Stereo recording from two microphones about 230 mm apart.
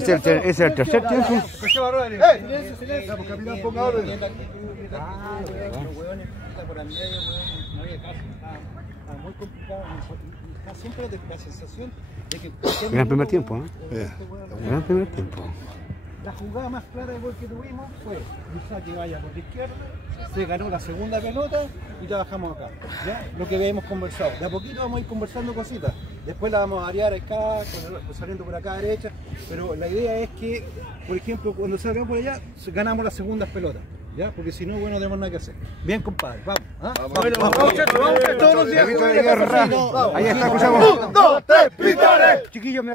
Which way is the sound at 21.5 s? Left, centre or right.
Right.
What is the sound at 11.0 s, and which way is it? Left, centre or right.
Speech, left.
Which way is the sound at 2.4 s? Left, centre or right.
Left.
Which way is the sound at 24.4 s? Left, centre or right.
Right.